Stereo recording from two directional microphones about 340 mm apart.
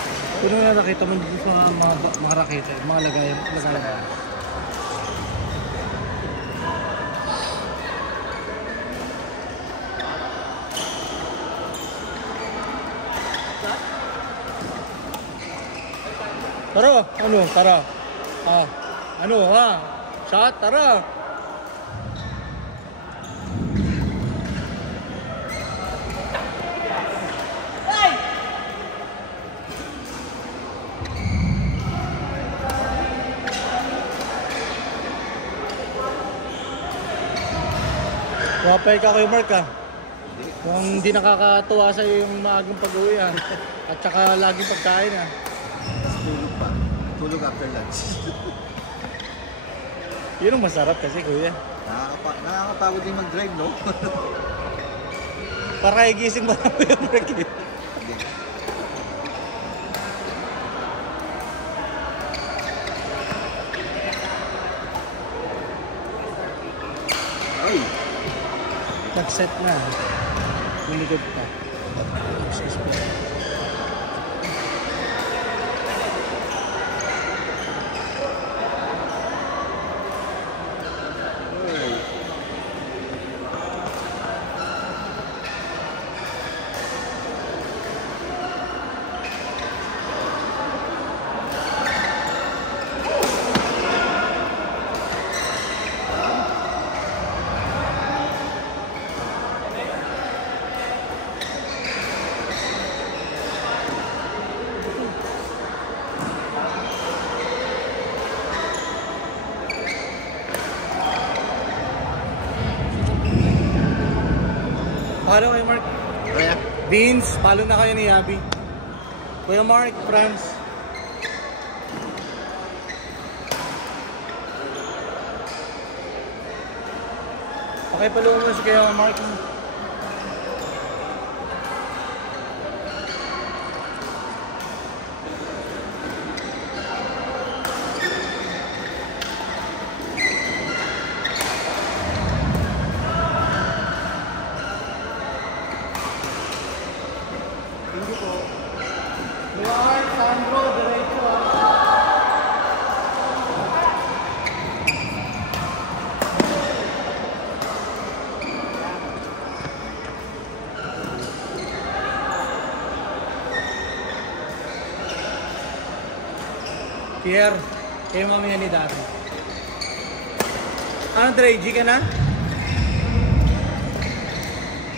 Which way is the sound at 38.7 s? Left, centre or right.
Right.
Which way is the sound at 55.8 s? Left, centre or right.
Right.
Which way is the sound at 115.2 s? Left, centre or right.
Right.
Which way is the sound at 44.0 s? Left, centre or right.
Right.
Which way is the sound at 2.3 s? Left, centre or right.
Right.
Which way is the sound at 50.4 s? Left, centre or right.
Right.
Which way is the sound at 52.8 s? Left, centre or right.
Left.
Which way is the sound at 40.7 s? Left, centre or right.
Right.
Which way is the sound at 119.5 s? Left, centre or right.
Right.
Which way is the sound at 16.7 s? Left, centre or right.
Right.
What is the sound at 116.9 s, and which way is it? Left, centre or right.
Speech, right.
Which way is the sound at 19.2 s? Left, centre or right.
Right.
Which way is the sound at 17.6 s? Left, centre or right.
Right.